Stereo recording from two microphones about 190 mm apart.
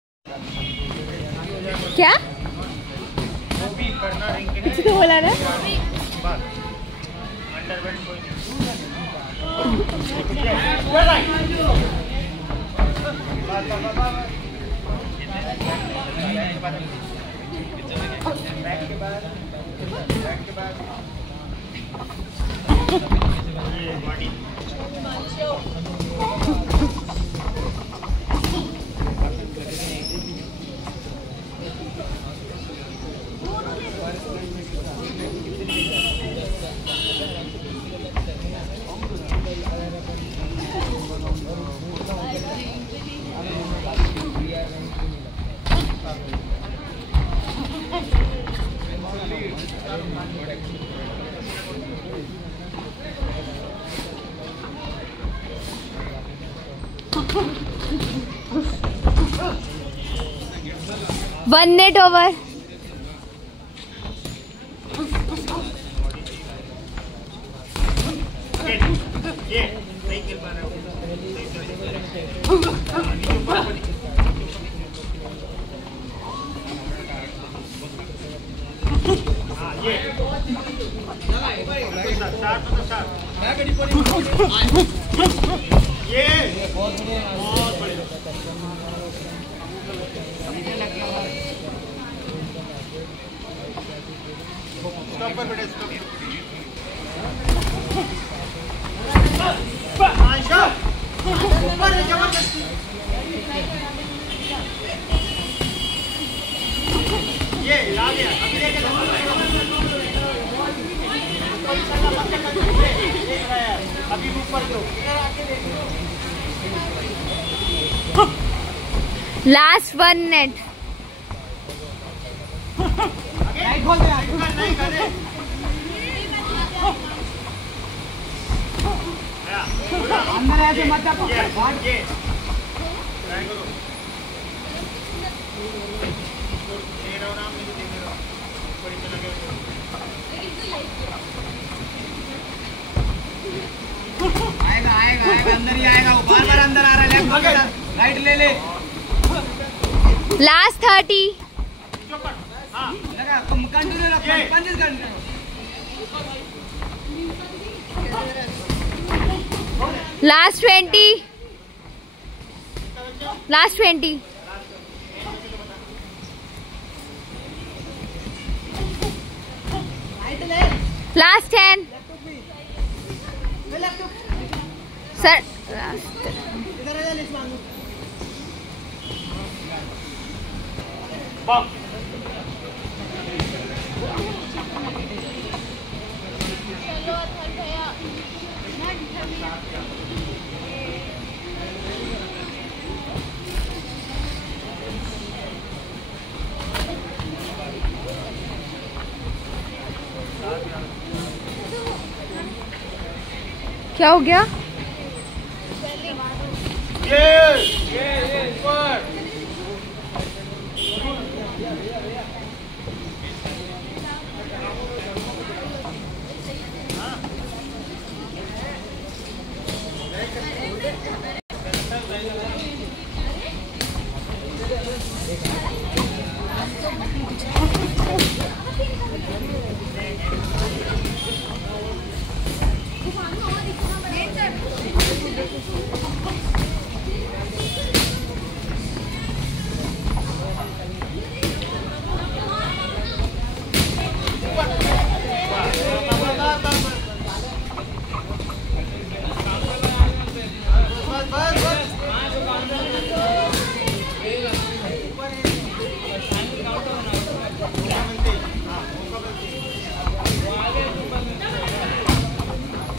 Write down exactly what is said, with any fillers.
क्या कुछ तो बोला ना? One net over. स्टॉप पर बेटा स्टॉप आयशा ऊपर है जबरदस्ती ये ला दिया अभी लेके अभी ऊपर दो लास्ट वन नेट नहीं खोल दे नहीं करे अंदर ऐसे मत जा भाग के ट्राई करो ये रहो नाम नहीं देख रहा ऊपर चला गया आएगा आएगा आएगा अंदर ही आएगा वो बार बार अंदर आ रहा है लेफ्ट राइट ले ले लास्ट थर्टी हां लगा तुम कंटिन्यू रखो पंचेस करने last twenty last twenty last ten sir क्या हो गया? ये ये ऊपर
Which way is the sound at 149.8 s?
5° left (ahead or behind).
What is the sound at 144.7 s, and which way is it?
Music, 60° right (ahead or behind).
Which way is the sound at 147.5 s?
55° right (ahead or behind).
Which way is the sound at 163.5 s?
5° right (ahead or behind).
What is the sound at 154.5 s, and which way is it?
Speech, 50° right (ahead or behind).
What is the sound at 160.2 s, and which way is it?
A woman's voice, 5° right (ahead or behind).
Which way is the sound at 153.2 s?
50° right (ahead or behind).